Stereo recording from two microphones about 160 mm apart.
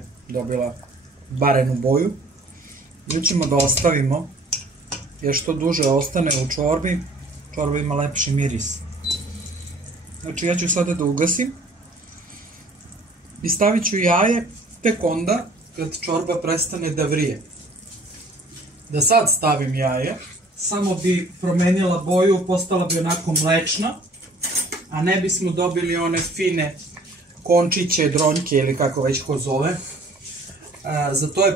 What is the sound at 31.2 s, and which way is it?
Speech, 90° right.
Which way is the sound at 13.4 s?
65° right (ahead or behind).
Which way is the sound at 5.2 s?
60° right (ahead or behind).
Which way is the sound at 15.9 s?
85° right.